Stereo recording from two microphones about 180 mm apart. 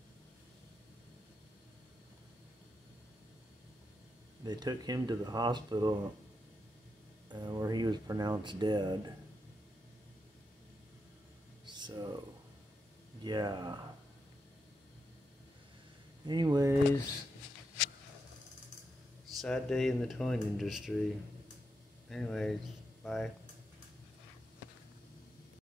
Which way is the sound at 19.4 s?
5° left (ahead or behind).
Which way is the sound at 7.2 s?
25° right (ahead or behind).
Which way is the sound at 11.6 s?
25° right (ahead or behind).